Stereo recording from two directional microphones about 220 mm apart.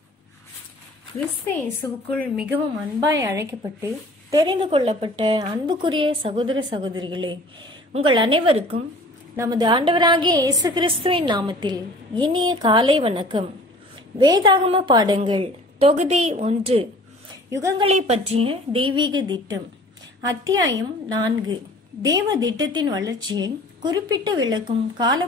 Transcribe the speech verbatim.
கிறிஸ்து இயேசுவுக்குள் மிகவும் அன்பாய் அழைக்கப்பட்டு தெரிந்து கொள்ளப்பட்ட அன்புக்குரிய சகோதர சகோதரிகளே, உங்கள் அனைவருக்கும் நமது ஆண்டவராகிய இயேசு கிறிஸ்துவின் நாமத்தில் இனிய காலை வணக்கம். வேதாகம பாடங்கள் தொகுதி ஒன்று, யுகங்களை பற்றிய தெய்வீக திட்டம், அத்தியாயம் நான்கு, தேவ திட்டத்தின் வளர்ச்சியை குறிப்பிட்டு விளக்கும் கால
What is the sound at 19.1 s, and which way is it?
A woman's voice, 20° right (ahead or behind).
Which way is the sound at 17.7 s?
30° right (ahead or behind).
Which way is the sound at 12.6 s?
25° right (ahead or behind).